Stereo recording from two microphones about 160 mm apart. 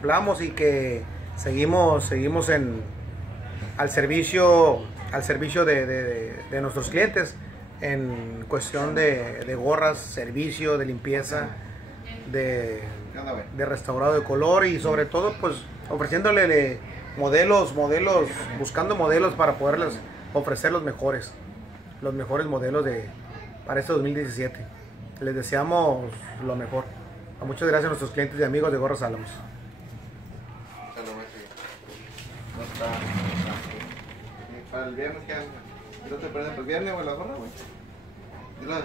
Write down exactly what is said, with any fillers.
Hablamos y que seguimos, seguimos en, al servicio, al servicio de, de, de nuestros clientes en cuestión de, de gorras, servicio, de limpieza, de, de restaurado de color y sobre todo pues ofreciéndole modelos, modelos, buscando modelos para poderles ofrecer los mejores, los mejores modelos de, para este dos mil diecisiete. Les deseamos lo mejor. Muchas gracias a nuestros clientes y amigos de Gorras Álamos. Para el viernes, ¿qué hago? ¿No te pones el viernes o la gorra, güey?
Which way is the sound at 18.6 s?
10° left (ahead or behind).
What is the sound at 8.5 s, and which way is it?
A man's voice, 15° left (ahead or behind).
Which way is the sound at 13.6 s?
15° left (ahead or behind).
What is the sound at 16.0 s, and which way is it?
A man's voice, 15° left (ahead or behind).